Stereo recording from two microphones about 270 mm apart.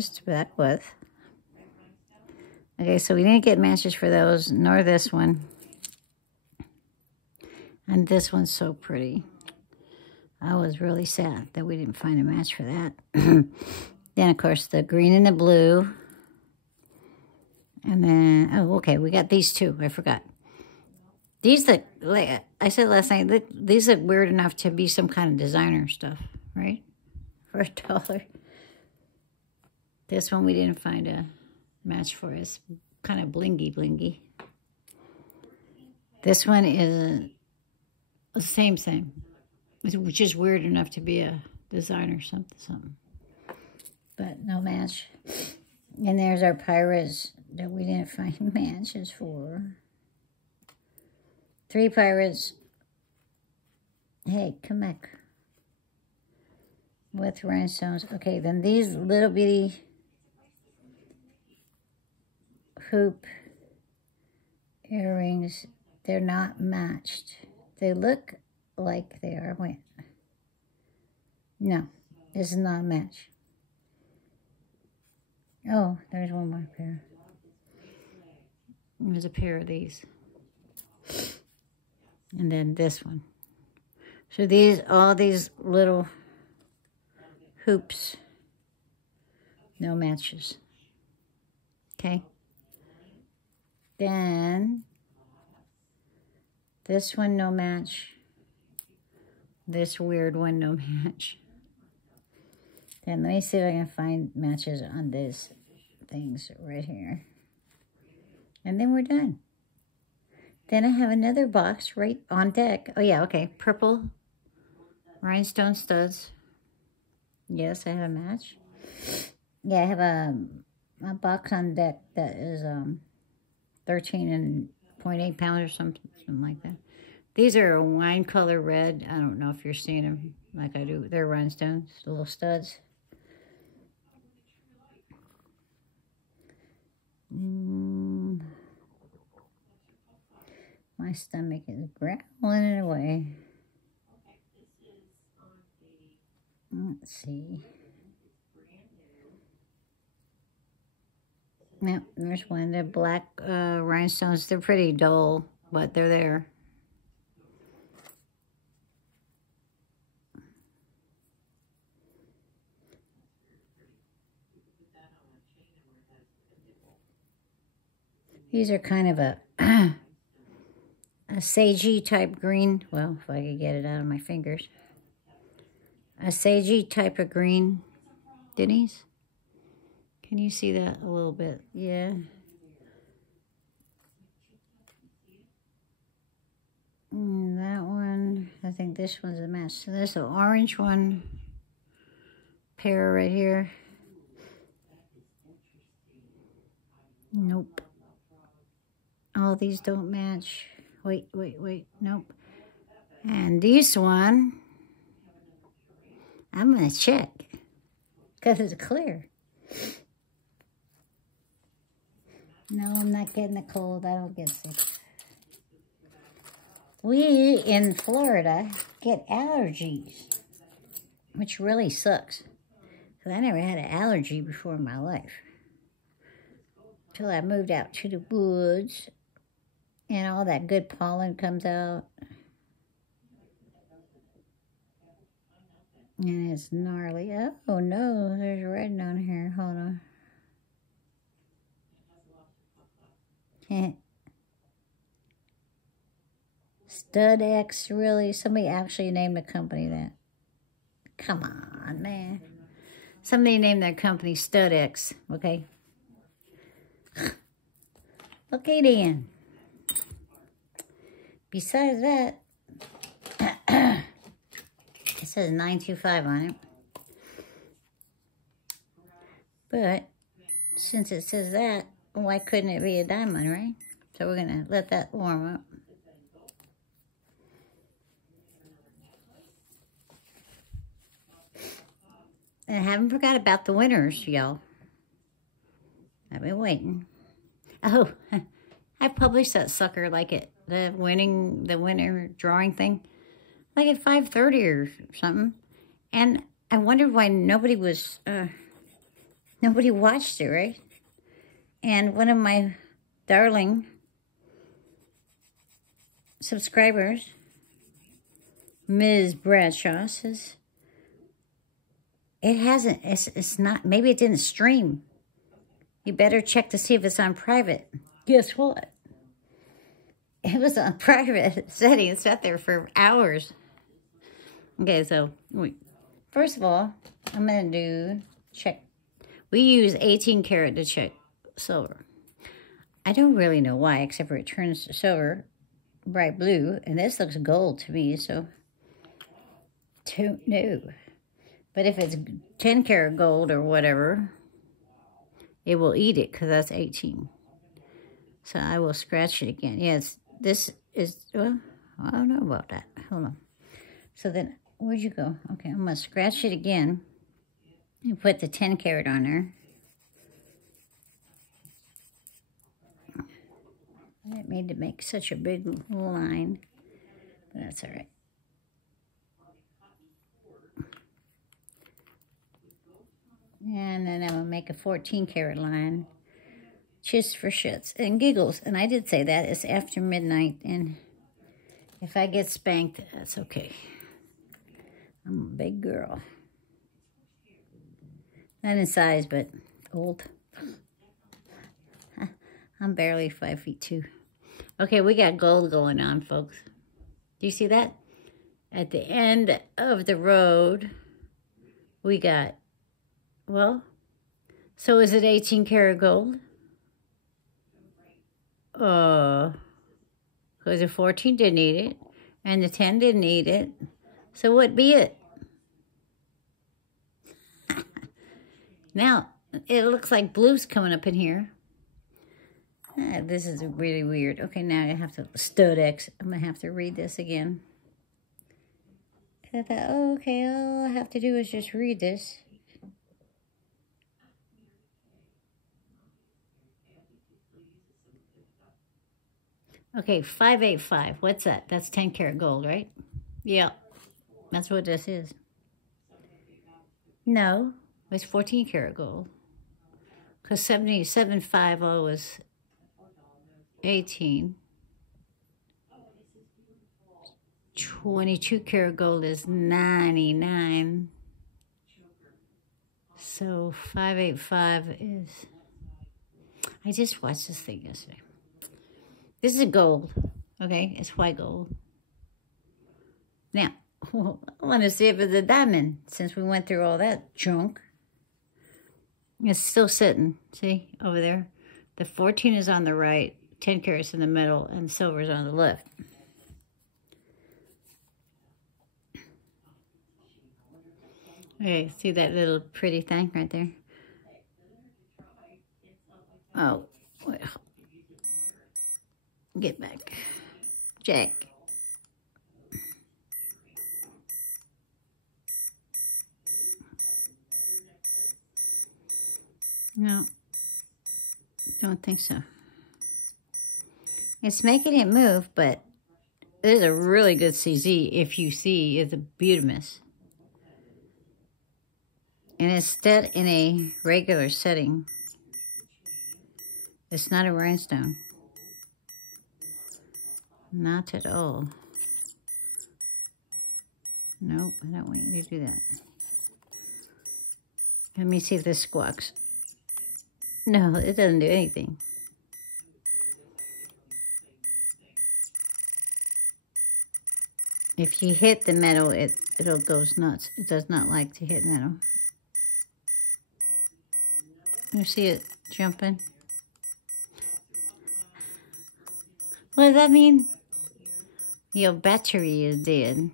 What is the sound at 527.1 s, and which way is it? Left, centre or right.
A woman's voice, left.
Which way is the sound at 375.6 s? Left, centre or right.
Left.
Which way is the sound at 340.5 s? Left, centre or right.
Left.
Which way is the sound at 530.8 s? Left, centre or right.
Left.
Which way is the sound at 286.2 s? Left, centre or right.
Left.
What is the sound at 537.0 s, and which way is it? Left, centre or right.
Alarm clock, centre.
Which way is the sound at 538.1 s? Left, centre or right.
Left.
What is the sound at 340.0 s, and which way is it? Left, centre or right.
Speech, left.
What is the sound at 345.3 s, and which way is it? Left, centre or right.
Speech, left.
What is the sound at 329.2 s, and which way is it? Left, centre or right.
Speech, left.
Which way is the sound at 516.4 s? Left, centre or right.
Left.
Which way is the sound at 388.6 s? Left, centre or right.
Left.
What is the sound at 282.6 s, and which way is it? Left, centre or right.
Speech, left.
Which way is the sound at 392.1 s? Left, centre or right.
Left.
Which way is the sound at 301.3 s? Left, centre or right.
Left.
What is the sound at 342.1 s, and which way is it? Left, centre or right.
Speech, left.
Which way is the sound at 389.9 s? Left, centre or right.
Left.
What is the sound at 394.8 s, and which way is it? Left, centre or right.
A woman's voice, left.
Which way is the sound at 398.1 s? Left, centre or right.
Left.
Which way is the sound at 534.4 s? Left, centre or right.
Left.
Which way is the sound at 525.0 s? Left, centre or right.
Centre.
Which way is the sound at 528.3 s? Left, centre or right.
Centre.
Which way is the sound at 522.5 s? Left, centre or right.
Left.